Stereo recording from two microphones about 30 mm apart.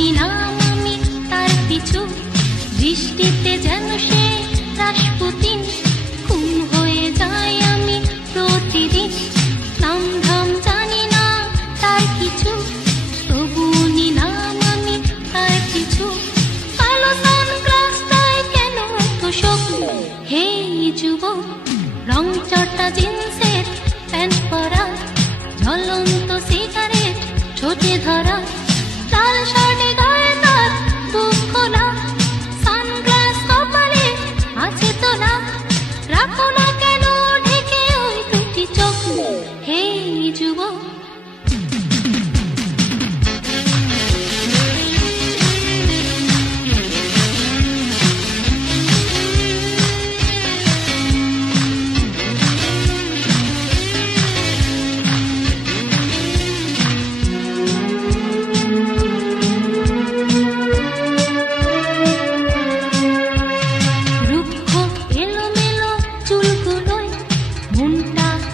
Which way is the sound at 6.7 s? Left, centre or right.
Left.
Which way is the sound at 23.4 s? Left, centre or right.
Left.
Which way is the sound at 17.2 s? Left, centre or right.
Centre.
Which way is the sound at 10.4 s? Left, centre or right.
Left.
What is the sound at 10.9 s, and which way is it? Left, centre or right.
Music, centre.